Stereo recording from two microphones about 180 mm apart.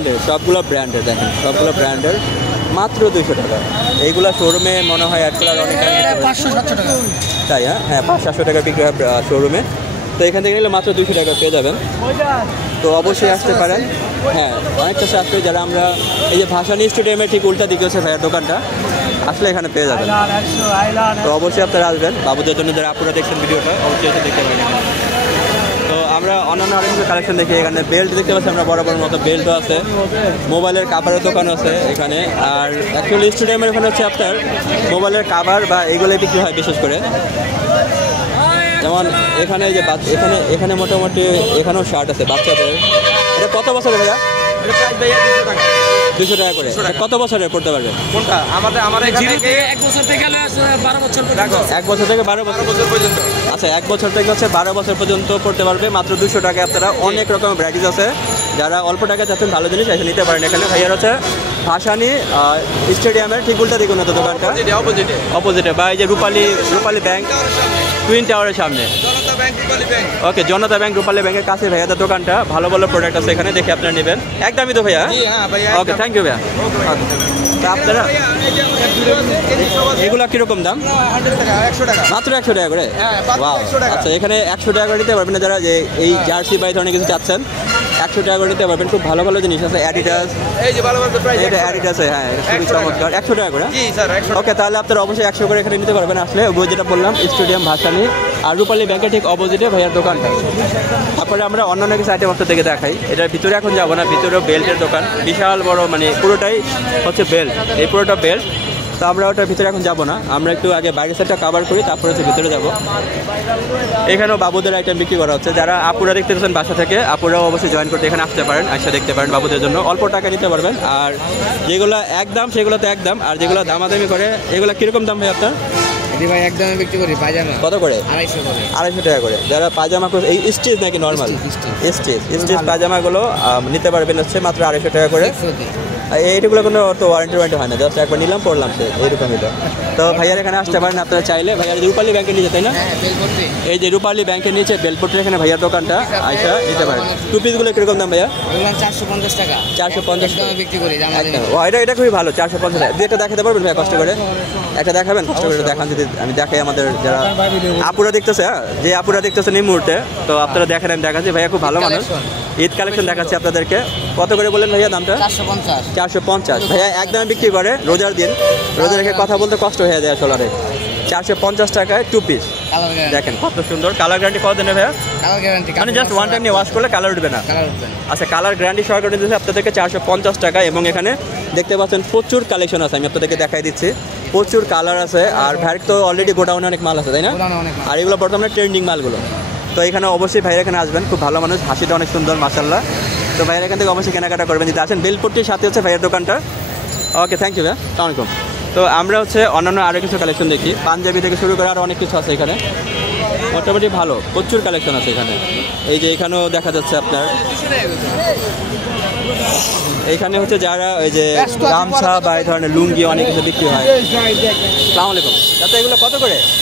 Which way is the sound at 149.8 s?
30° left (ahead or behind).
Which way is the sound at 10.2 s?
20° left (ahead or behind).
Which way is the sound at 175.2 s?
60° left (ahead or behind).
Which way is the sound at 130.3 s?
25° left (ahead or behind).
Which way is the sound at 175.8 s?
10° left (ahead or behind).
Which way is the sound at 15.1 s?
25° left (ahead or behind).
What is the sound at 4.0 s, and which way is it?
Speech, 15° left (ahead or behind).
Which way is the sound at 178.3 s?
10° left (ahead or behind).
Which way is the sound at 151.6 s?
15° left (ahead or behind).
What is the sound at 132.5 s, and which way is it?
A man's voice, 10° left (ahead or behind).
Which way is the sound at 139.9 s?
15° left (ahead or behind).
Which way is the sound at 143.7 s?
30° left (ahead or behind).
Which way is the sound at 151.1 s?
20° left (ahead or behind).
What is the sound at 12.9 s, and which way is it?
Speech, 20° left (ahead or behind).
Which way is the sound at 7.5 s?
15° left (ahead or behind).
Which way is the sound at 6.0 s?
60° right (ahead or behind).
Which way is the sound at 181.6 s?
25° left (ahead or behind).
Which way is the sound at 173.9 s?
5° left (ahead or behind).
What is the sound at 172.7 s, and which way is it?
Speech, 40° left (ahead or behind).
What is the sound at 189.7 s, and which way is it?
Speech, 15° left (ahead or behind).